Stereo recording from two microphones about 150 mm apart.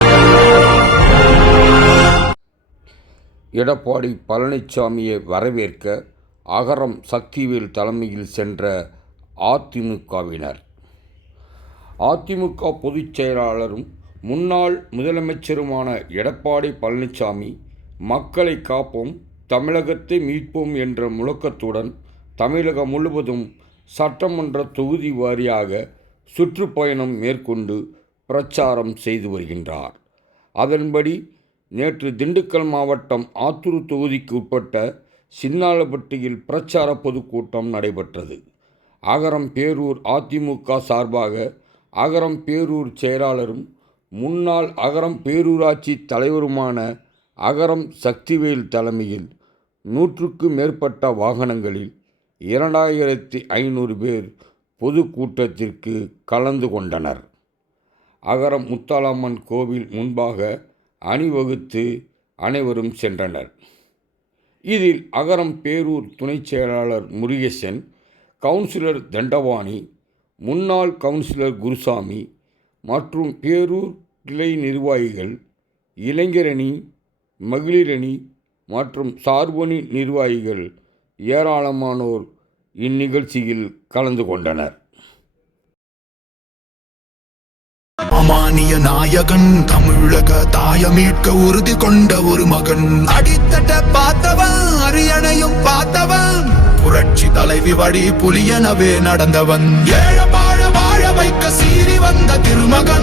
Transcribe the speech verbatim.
எடப்பாடி பழனிசாமியை வரவேற்க அகரம் சக்திவேல் தலைமையில் சென்ற அதிமுகவினர். அதிமுக பொதுச் செயலாளரும் முன்னாள் முதலமைச்சருமான எடப்பாடி பழனிசாமி மக்களை காப்போம், தமிழகத்தை மீட்போம் என்ற முழக்கத்துடன் தமிழகம் முழுவதும் சட்டமன்ற தொகுதி வாரியாக சுற்றுப்பயணம் மேற்கொண்டு பிரச்சாரம் செய்து வருகின்றார். அதன்படி நேற்று திண்டுக்கல் மாவட்டம் ஆத்தூர் தொகுதிக்கு உட்பட்ட சின்னாளப்பட்டியில் பிரச்சார பொதுக்கூட்டம் நடைபெற்றது. அகரம் பேரூர் அதிமுக சார்பாக அகரம் பேரூர் செயலாளரும் முன்னாள் அகரம் பேரூராட்சி தலைவருமான அகரம் சக்திவேல் தலைமையில் நூற்றுக்கு மேற்பட்ட வாகனங்களில் இரண்டாயிரத்தி ஐநூறு பேர் பொதுக்கூட்டத்திற்கு கலந்து கொண்டனர். அகரம் முத்தாலம்மன் கோவில் முன்பாக அணிவகுத்து அனைவரும் சென்றனர். இதில் அகரம் பேரூர் துணை செயலாளர் முருகேசன், கவுன்சிலர் தண்டவாணி, முன்னாள் கவுன்சிலர் குருசாமி மற்றும் பேரூர் கிளை நிர்வாகிகள், இளைஞரணி, மகளிரணி மற்றும் சார்பணி நிர்வாகிகள் ஏராளமானோர் இந்நிகழ்ச்சியில் கலந்து கொண்டனர். அமானிய நாயகன் தமிழக தாய மீட்க உறுதி கொண்ட ஒரு மகன். அடித்தட்ட பார்த்தவன், அரியணையும் பார்த்தவன், புரட்சி தலைவி வழி புலியனவே நடந்தவன். ஏழ வாழ வாழ வைக்க சீறி வந்த திருமகன்.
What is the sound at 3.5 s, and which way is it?
Speech, 35° right (ahead or behind).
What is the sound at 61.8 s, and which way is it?
A man's voice, 40° right (ahead or behind).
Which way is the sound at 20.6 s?
45° right (ahead or behind).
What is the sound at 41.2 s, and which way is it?
Speech, 45° right (ahead or behind).